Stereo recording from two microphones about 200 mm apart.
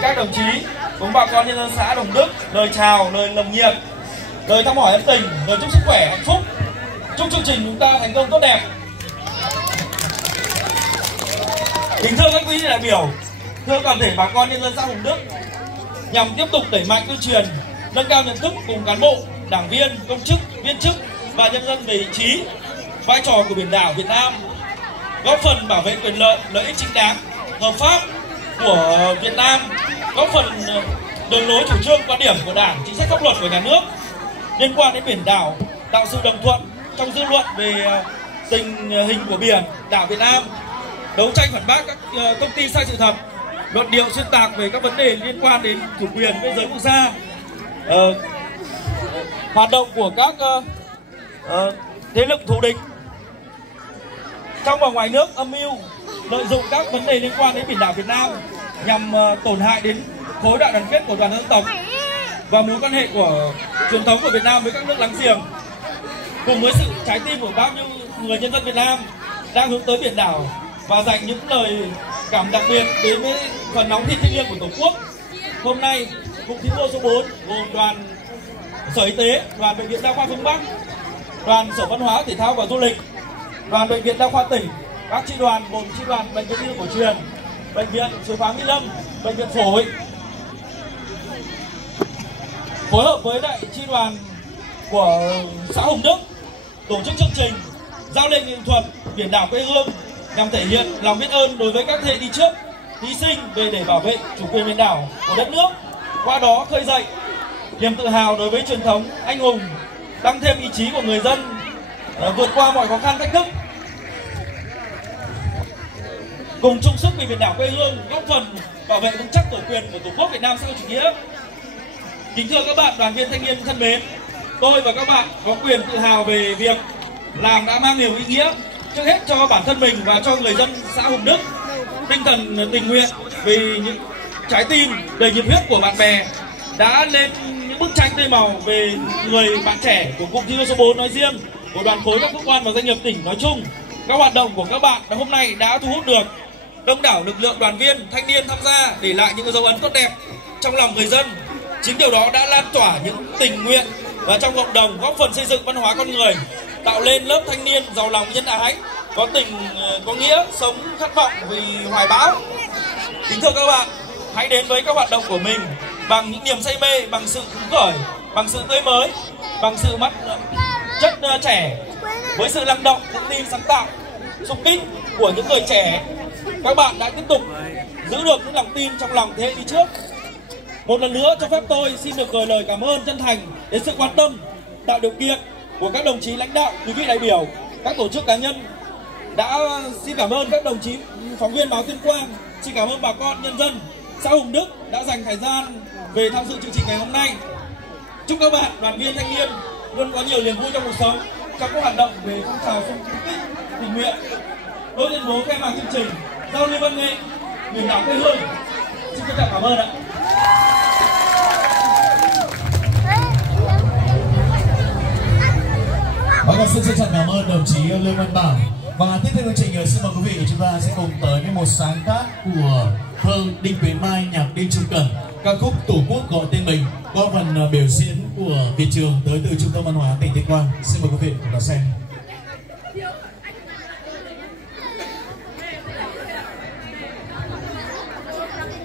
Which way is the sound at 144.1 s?
35° left (ahead or behind).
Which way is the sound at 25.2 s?
30° left (ahead or behind).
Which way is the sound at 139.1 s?
15° right (ahead or behind).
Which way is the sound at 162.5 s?
25° right (ahead or behind).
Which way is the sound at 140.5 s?
40° left (ahead or behind).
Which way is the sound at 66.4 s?
45° left (ahead or behind).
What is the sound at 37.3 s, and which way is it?
A man's voice, 40° left (ahead or behind).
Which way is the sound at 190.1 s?
5° left (ahead or behind).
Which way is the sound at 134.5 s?
60° left (ahead or behind).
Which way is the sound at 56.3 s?
35° left (ahead or behind).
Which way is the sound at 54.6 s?
10° left (ahead or behind).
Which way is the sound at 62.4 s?
55° left (ahead or behind).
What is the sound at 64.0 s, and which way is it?
Speech, 60° left (ahead or behind).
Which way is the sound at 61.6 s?
10° left (ahead or behind).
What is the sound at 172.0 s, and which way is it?
Speech, 15° left (ahead or behind).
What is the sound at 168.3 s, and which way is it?
Speech, 5° right (ahead or behind).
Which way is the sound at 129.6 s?
55° left (ahead or behind).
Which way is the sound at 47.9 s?
45° left (ahead or behind).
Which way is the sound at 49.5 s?
30° left (ahead or behind).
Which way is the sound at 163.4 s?
10° left (ahead or behind).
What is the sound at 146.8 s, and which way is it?
A man's voice, 50° left (ahead or behind).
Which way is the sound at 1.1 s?
10° right (ahead or behind).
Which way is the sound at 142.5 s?
35° left (ahead or behind).